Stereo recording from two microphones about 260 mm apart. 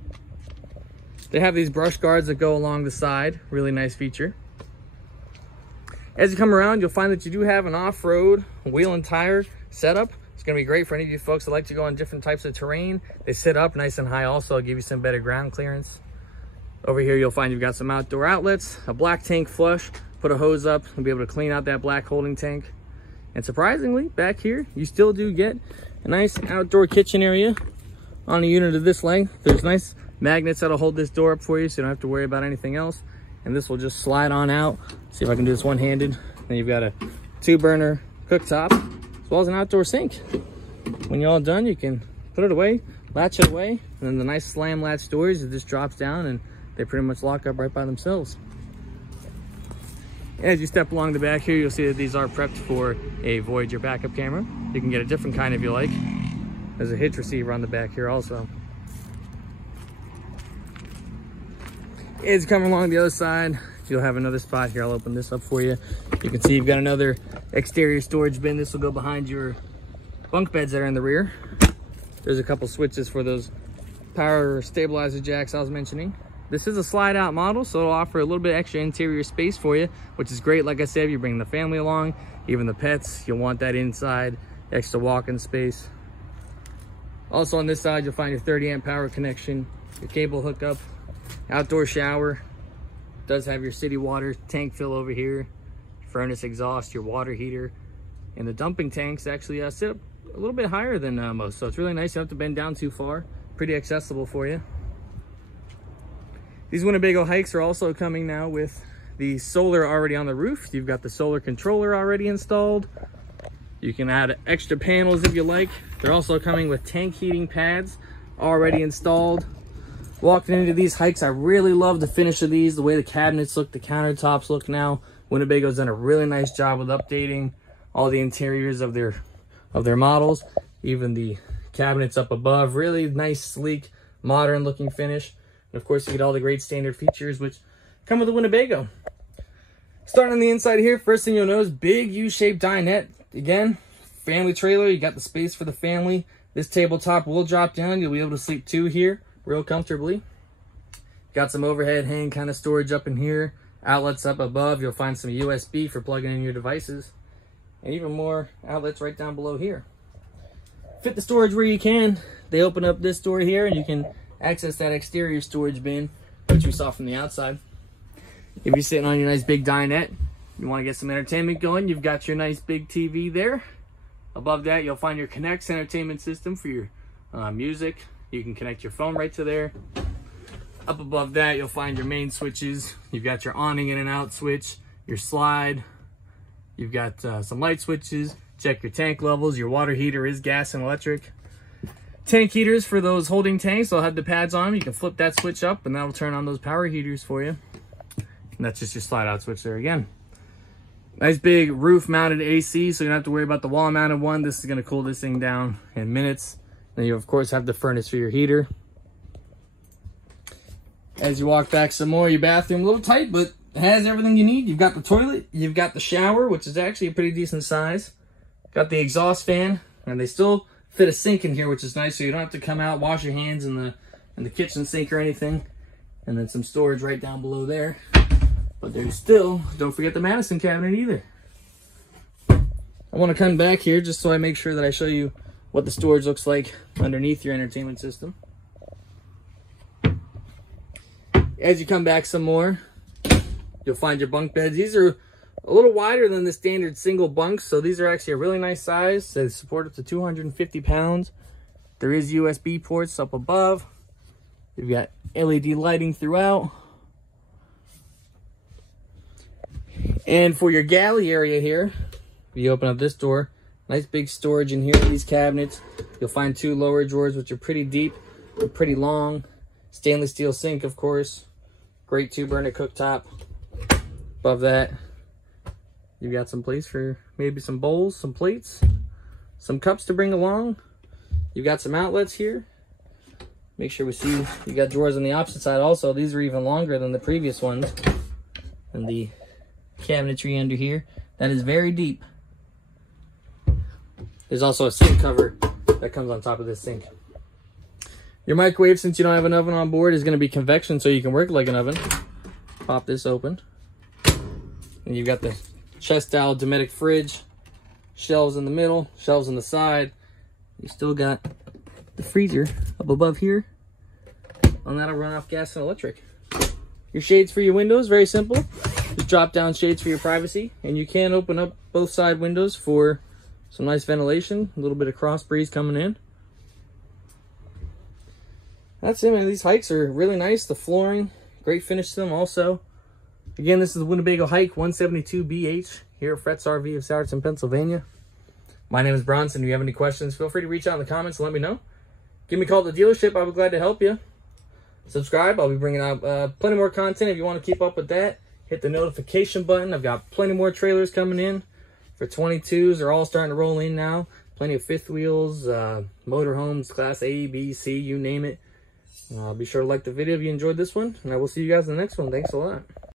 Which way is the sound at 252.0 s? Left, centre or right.
Centre.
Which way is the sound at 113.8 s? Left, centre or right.
Centre.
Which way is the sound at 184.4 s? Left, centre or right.
Centre.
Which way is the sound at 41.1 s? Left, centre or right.
Left.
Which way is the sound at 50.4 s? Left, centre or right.
Centre.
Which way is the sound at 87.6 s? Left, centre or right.
Centre.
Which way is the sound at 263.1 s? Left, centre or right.
Centre.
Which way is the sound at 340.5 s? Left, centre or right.
Centre.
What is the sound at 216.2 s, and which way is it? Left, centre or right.
Speech, centre.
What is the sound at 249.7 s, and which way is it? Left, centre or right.
Speech, centre.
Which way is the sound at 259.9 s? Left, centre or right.
Left.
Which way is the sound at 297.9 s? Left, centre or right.
Centre.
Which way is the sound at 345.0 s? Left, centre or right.
Centre.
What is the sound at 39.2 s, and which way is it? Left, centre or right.
Speech, centre.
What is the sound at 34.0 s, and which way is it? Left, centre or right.
Speech, left.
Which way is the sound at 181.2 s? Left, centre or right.
Centre.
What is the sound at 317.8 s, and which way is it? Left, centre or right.
Speech, left.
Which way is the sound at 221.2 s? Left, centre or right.
Centre.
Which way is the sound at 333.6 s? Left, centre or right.
Centre.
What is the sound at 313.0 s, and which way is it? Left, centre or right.
Speech, left.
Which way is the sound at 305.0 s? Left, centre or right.
Left.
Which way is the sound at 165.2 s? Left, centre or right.
Left.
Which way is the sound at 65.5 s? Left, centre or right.
Centre.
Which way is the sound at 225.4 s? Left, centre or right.
Centre.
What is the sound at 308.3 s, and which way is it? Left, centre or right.
Speech, centre.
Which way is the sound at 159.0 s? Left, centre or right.
Centre.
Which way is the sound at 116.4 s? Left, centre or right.
Right.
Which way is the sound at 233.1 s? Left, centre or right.
Centre.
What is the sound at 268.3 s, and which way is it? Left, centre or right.
Speech, centre.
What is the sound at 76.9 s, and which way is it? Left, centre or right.
Speech, centre.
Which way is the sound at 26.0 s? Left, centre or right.
Centre.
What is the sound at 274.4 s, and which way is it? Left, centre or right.
Speech, centre.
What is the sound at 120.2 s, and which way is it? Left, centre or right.
Speech, centre.